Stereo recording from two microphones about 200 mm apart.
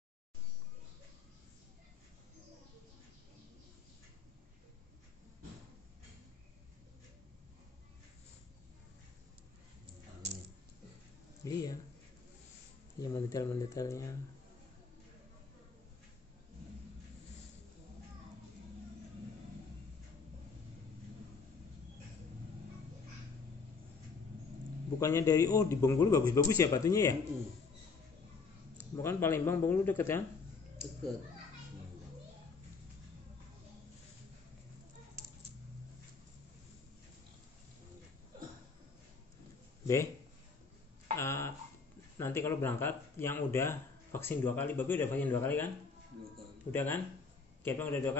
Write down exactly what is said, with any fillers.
Iya, iya mendetail-mendetailnya. Bukannya dari oh di Bengkulu bagus-bagus ya batunya ya? Mm-mm. Bukan Palembang, Bengkulu deket kan? Deket. B. Uh, nanti kalau berangkat yang udah vaksin dua kali, Bapak udah vaksin dua kali kan? Dua kali. Udah kan? Kepeng udah dua kali.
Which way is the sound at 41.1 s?
15° left (ahead or behind).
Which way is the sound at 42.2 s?
10° left (ahead or behind).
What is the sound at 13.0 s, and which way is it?
Speech, 15° left (ahead or behind).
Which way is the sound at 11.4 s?
15° left (ahead or behind).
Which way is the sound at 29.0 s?
10° left (ahead or behind).